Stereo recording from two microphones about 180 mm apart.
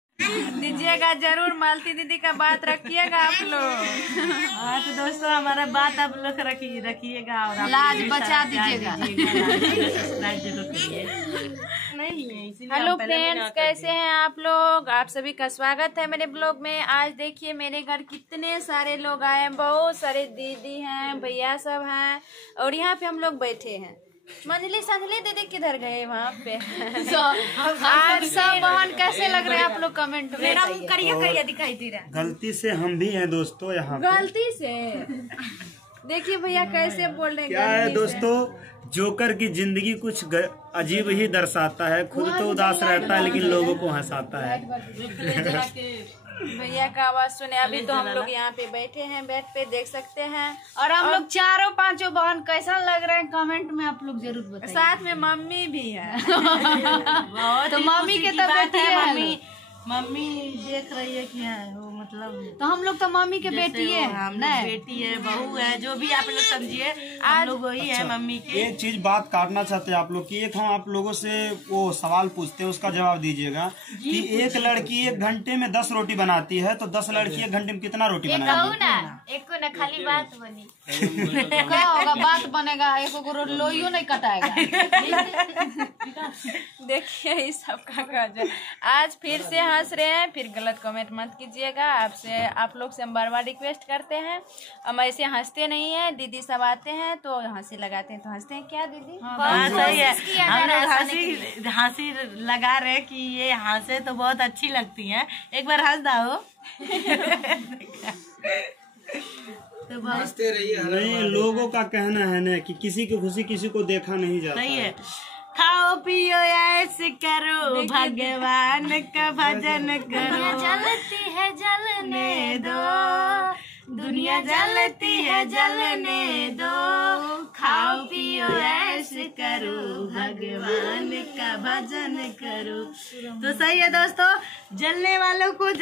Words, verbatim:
दीजिएगा जरूर, मालती दीदी का बात रखिएगा आप लोग। हाँ तो दोस्तों हमारा बात आप लोग रखिए रखिएगा और लाज बचा दीजिएगा। हेलो फ्रेंड्स, कैसे हैं आप लोग? आप सभी का स्वागत है मेरे ब्लॉग में। आज देखिए मेरे घर कितने सारे लोग आए हैं, बहुत सारे दीदी हैं, भैया सब हैं और यहाँ पे हम लोग बैठे हैं। मंजली संजली दीदी किधर गए वहाँ पे? आज सब बहन कैसे लग रहे हैं आप लोग कमेंट में मेरा मुंह करिया करिया दिखाई दे रहा है। गलती से हम भी हैं दोस्तों यहाँ पे। गलती से देखिए भैया कैसे बोल रहे हैं। क्या है दोस्तों, जोकर की जिंदगी कुछ अजीब ही दर्शाता है। खुद तो उदास रहता है लेकिन लोगों को हंसाता है। भैया का आवाज सुने। अभी तो हम लोग यहाँ पे बैठे हैं, बेड पे देख सकते हैं। और हम लोग चारों पांचों बहन कैसा लग रहे हैं कमेंट में आप लोग जरूर बताइए। साथ में मम्मी भी है। तो मम्मी के तबियत है, मम्मी मम्मी देख रही है कि है वो मतलब तो हम लोग तो मम्मी के बेटी है, हम बेटी है, बहू है, जो भी आप लोग समझिए, हम लोग वही है मम्मी के। एक चीज बात काटना चाहते हैं आप लोग की। एक हम आप लोगों से वो सवाल पूछते हैं, उसका जवाब दीजिएगा कि एक लड़की एक घंटे में दस रोटी बनाती है तो दस लड़की एक घंटे में कितना रोटी बनाएगी? एक को ना खाली बात बनी क्या होगा, बात बनेगा, एक को लोइयो नहीं कटाएगा। देखिए इस सब का आज फिर से हंस रहे हैं, फिर गलत कमेंट मत कीजिएगा। आपसे आप लोग से हम बार बार रिक्वेस्ट करते हैं, हम ऐसे हंसते नहीं है। दीदी सब आते हैं तो हंसी लगाते हैं तो हंसते हैं। क्या दीदी? हाँ, सही है, हम लोग हंसी हंसी लगा रहे कि ये हंसे तो बहुत अच्छी लगती है। एक बार हंस दो तो हंसते रहिए। नहीं, लोगों का कहना है ना कि किसी की खुशी किसी को देखा नहीं जाता। सही है, खाओ पियो ऐसे करो, भगवान का भजन करो। जलती है जलने दो, दुनिया जलती है जलने दो, खाओ पियो ऐसे करो, भगवान का भजन करो। तो सही है दोस्तों, जलने वालों को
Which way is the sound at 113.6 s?
70° right (ahead or behind).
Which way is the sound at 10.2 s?
Centre (ahead or behind).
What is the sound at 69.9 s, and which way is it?
Speech, 65° right (ahead or behind).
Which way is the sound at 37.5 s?
10° right (ahead or behind).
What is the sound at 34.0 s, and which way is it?
A woman's voice, 25° left (ahead or behind).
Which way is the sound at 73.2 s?
65° right (ahead or behind).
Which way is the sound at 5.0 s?
Centre (ahead or behind).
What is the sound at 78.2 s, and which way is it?
A woman's voice, 20° right (ahead or behind).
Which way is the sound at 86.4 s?
15° left (ahead or behind).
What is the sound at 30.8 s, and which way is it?
A woman's voice, 30° right (ahead or behind).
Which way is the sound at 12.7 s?
Centre (ahead or behind).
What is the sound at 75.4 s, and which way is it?
Speech, 70° right (ahead or behind).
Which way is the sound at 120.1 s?
10° left (ahead or behind).